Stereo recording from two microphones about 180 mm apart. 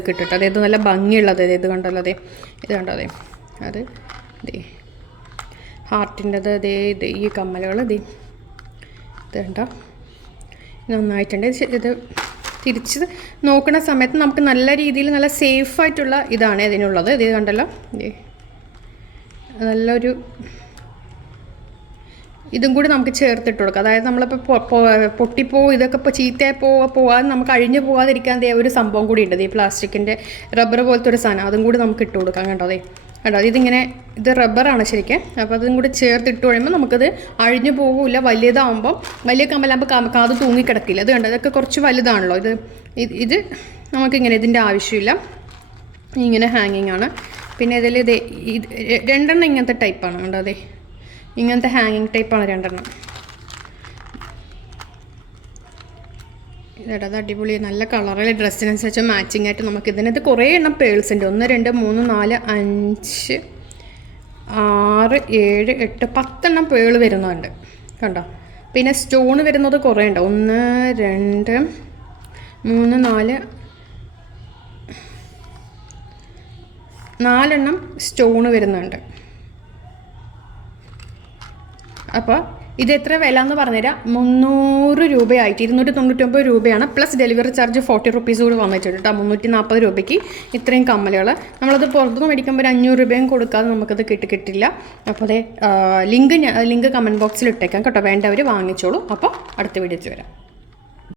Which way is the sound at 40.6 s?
55° right (ahead or behind).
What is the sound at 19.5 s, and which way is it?
A woman's voice, 50° right (ahead or behind).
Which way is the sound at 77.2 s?
55° right (ahead or behind).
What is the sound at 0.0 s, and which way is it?
A woman's voice, 55° right (ahead or behind).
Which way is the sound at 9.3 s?
55° right (ahead or behind).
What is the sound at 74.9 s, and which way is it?
Music, 55° right (ahead or behind).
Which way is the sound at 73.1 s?
55° right (ahead or behind).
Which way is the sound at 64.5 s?
55° right (ahead or behind).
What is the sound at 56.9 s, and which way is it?
A woman's voice, 55° right (ahead or behind).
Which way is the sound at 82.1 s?
55° right (ahead or behind).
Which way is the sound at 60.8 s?
50° right (ahead or behind).